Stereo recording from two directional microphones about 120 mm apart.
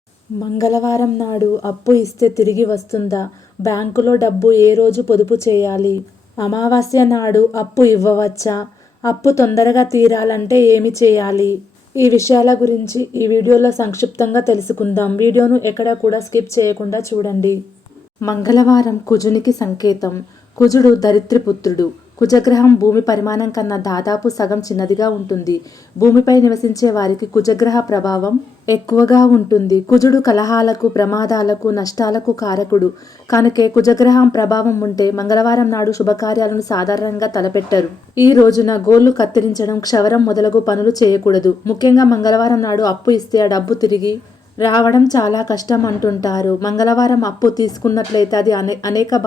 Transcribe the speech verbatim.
మంగళవారం నాడు అప్పు ఇస్తే తిరిగి వస్తుందా? బ్యాంకులో డబ్బు ఏ రోజు పొదుపు చేయాలి? అమావాస్య నాడు అప్పు ఇవ్వవచ్చా? అప్పు తొందరగా తీరాలంటే ఏమి చేయాలి? ఈ విషయాల గురించి ఈ వీడియోలో సంక్షిప్తంగా తెలుసుకుందాం. వీడియోను ఎక్కడా కూడా స్కిప్ చేయకుండా చూడండి. మంగళవారం కుజునికి సంకేతం. కుజుడు దరిద్రపుత్రుడు. కుజగ్రహం భూమి పరిమాణం కన్నా దాదాపు సగం చిన్నదిగా ఉంటుంది. భూమిపై నివసించే వారికి కుజగ్రహ ప్రభావం ఎక్కువగా ఉంటుంది. కుజుడు కలహాలకు, ప్రమాదాలకు, నష్టాలకు కారకుడు. కనుకే కుజగ్రహం ప్రభావం ఉంటే మంగళవారం నాడు శుభకార్యాలను సాధారణంగా తలపెట్టరు. ఈ రోజున గోళ్లు కత్తిరించడం, క్షవరం మొదలగు పనులు చేయకూడదు. ముఖ్యంగా మంగళవారం నాడు అప్పు ఇస్తే ఆ డబ్బు తిరిగి రావడం చాలా కష్టం అంటుంటారు. మంగళవారం అప్పు తీసుకున్నట్లయితే అది అనే అనేక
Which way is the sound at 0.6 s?
30° left (ahead or behind).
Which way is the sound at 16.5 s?
25° left (ahead or behind).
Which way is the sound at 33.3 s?
30° left (ahead or behind).